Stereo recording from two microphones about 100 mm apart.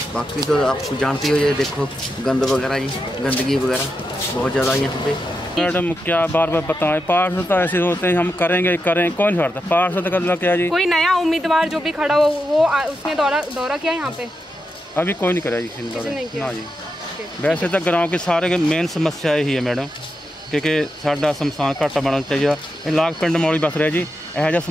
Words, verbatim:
बाकी तो आप जानते हो, ये देखो गंद वगैरह जी, गंदगी वगैरह बहुत ज़्यादा यहाँ पे। मैडम क्या बार बार बताएं, पार्षद तो ऐसे होते हैं, हम करेंगे करें, कौन छोड़ता पार्षद का क्या जी। कोई नया उम्मीदवार जो भी खड़ा हो वो उसने दौरा दौरा किया यहाँ पे? अभी कोई नहीं करा जी ना जी। वैसे तो गाँव के सारे के मेन समस्या यही है मैडम, क्योंकि साडा शमशान घाटा बनना चाहिए। लाग पिंड मौली बस रहा जी, यह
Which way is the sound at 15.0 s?
20° left (ahead or behind).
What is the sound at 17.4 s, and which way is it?
Speech, 15° left (ahead or behind).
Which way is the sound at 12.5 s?
5° right (ahead or behind).